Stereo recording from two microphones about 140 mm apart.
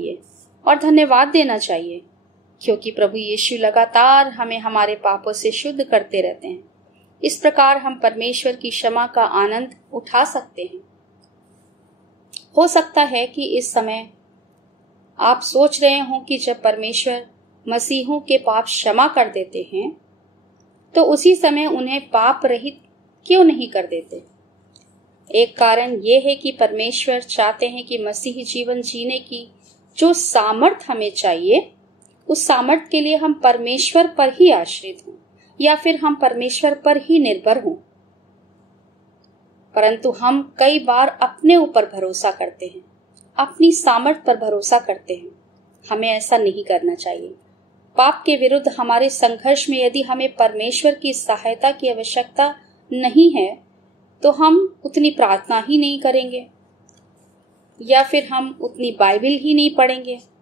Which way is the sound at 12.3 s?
50° right (ahead or behind).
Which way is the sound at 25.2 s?
50° right (ahead or behind).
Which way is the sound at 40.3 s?
55° right (ahead or behind).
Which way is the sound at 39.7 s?
55° right (ahead or behind).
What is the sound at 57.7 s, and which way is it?
A woman's voice, 50° right (ahead or behind).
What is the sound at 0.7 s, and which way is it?
A woman's voice, 65° right (ahead or behind).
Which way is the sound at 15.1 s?
55° right (ahead or behind).